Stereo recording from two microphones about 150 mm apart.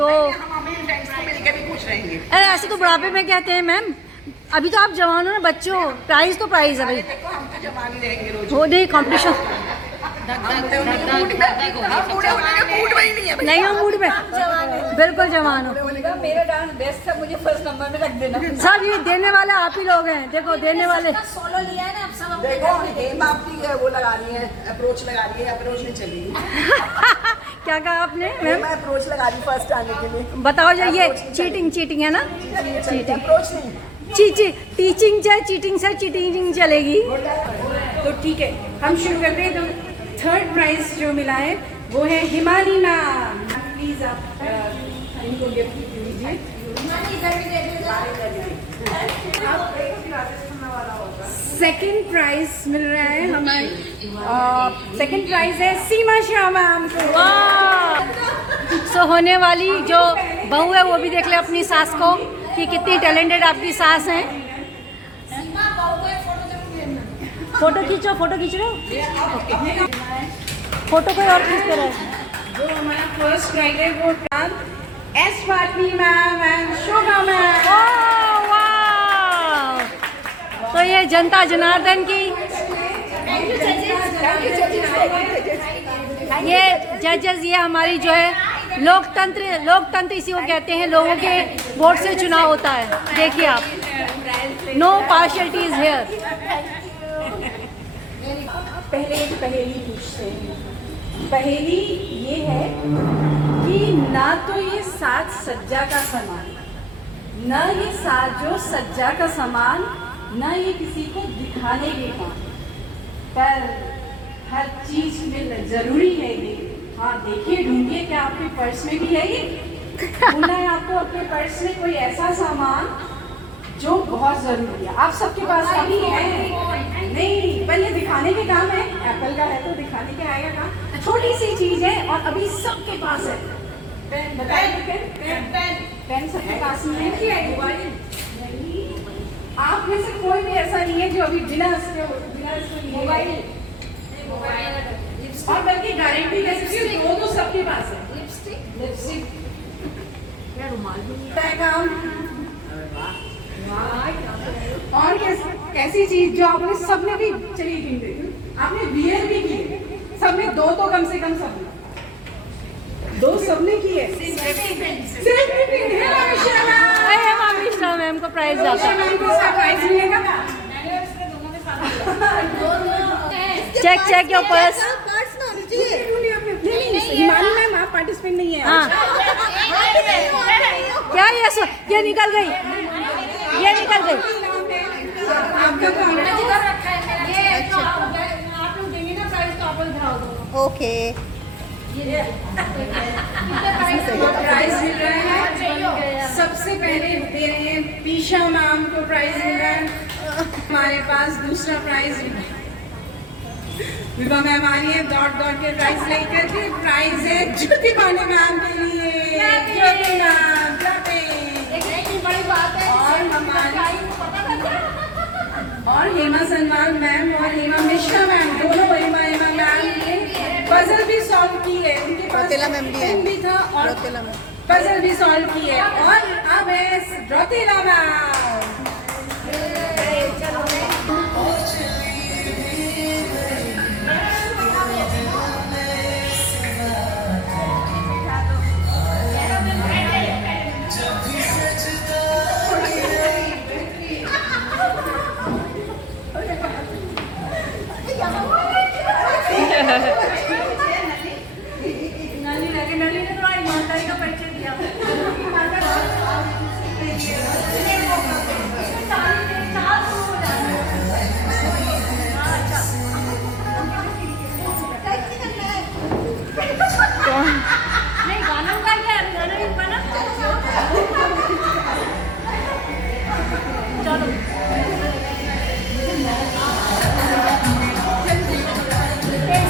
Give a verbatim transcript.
तो हम अपने फ्रेंड्स को मिलकर भी खुश रहेंगे। अरे ऐसे तो बुढ़ापे में कहते हैं मैम, अभी तो आप जवान हो ना, बच्चों प्राइज तो प्राइज है भाई। देखो हम तो जवान ही रहेंगे रोज। हो नहीं कंपटीशन नहीं हो मूड में, बिल्कुल जवान हो। मेरा डांस बेस्ट है, मुझे फर्स्ट नंबर में रख देना। सब ये देने वाले आप ही लोग हैं। देखो देने वाले सोलो लिया है ना, अब सब देखो हेम आपकी वो लगा रही है, अप्रोच लगा रही है, अप्रोच नहीं चलेगी। क्या कहा आपने? मैं अप्रोच लगा रही फर्स्ट आने के लिए। बताओ जो ये चीटिंग चीटिंग है ना, चीटिंग अप्रोच नहीं, चीटिंग टीचिंग चाहे चीटिंग से चीटिंग चलेगी। तो ठीक है हम शुरू करते हैं। तो थर्ड प्राइज जो मिला है वो है हिमानी मैम। प्लीज आप इनको गिफ्ट दीजिए। सेकंड प्राइज मिल रहा है हमारे, सेकंड प्राइज है सीमा शाह मैम को। सो होने वाली जो बहू है वो भी देख ले अपनी सास को कि कितनी टैलेंटेड आपकी सास है। फोटो खींचो, फोटो खींच रहे हो? ओके, फोटो कोई और खींच रहा है। जो हमारा फर्स्ट प्राइज है वो S Fatmi ma'am and Shobha ma'am. वाह, तो ये जनता जनार्दन की, ये जजेस, ये हमारी जो है लोकतंत्र, लोकतंत्र इसी को कहते हैं, लोगों के वोट से चुनाव होता है। देखिए आप, नो पार्शियलिटी इज हियर। पहले एक पहेली पूछते हैं। पहेली ये है कि ना तो ये साज सज्जा का सामान, ना ये साजो सज्जा का सामान, ना ये किसी को दिखाने के काम, पर हर चीज में जरूरी है ये। हाँ देखिए, ढूंढिए क्या आपके पर्स में भी है ये। ढूंढना है आपको अपने पर्स में कोई ऐसा सामान जो बहुत जरूरी है। आप सबके पास अभी है नहीं, पर ये दिखाने के काम है। एप्पल का है तो दिखाने के आएगा काम। छोटी सी चीज है और अभी सबके पास है। पेन बताइए, पेन पेन पेन सबके पास में है। आप में से कोई भी ऐसा नहीं है जो अभी बिना इसके बिना इसके मोबाइल और बल्कि गारंटी लिपस्टिक वो तो सबके पास है। लिपस्टिक लिपस्टिक क्या रुमाल भी काम। और कैसी चीज जो आपने सबने भी, चलिए गिनते, आपने वियर भी की, सबने दो तो कम से कम सबने दो सबने की है। अमिश्रा मैम को प्राइज जाता है, प्राइज मिलेगा। Check check your purse. Himani ma'am आप पार्टिसिपेंट नहीं है। हाँ क्या ये सो ये निकल गई, ये निकल गई। आपका तो रखा है ये, आप लोग देंगे ना प्राइस तो आप लोग दिखाओ दो। ओके, ये प्राइज मिल रहा है। सबसे पहले दे रहे हैं पीशा मैम को प्राइज मिल रहा है। हमारे पास दूसरा प्राइज विभा मैम आ रही है डॉट डॉट के प्राइज लेकर के। प्राइज है ज्योति पांडे मैम के लिए। ज्योति मैम बड़ी बात है। और हमारी और हेमा सनवाल मैम और हेमा मिश्रा मैम, दोनों हेमा हेमा मैम ने पजल भी सॉल्व की है। उनके पास पेन भी था और पजल भी सॉल्व की है। और अब है रोतेला मैम।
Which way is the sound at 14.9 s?
20° left (ahead or behind).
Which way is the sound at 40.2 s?
35° right (ahead or behind).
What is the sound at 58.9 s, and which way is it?
A woman's voice, centre (ahead or behind).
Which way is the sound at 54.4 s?
Centre (ahead or behind).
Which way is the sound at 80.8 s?
Centre (ahead or behind).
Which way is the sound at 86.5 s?
Centre (ahead or behind).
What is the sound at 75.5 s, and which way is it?
A woman's voice, 10° left (ahead or behind).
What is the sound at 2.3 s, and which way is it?
A woman's voice, 15° left (ahead or behind).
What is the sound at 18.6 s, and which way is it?
A woman's voice, 20° left (ahead or behind).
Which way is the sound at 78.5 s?
5° left (ahead or behind).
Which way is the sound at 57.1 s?
25° left (ahead or behind).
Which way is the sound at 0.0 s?
10° left (ahead or behind).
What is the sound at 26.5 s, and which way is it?
Speech, 10° left (ahead or behind).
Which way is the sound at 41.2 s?
Centre (ahead or behind).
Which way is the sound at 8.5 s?
10° left (ahead or behind).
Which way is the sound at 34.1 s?
10° left (ahead or behind).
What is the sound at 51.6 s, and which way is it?
A woman's voice, 65° right (ahead or behind).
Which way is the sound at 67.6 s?
25° left (ahead or behind).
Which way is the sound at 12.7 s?
5° left (ahead or behind).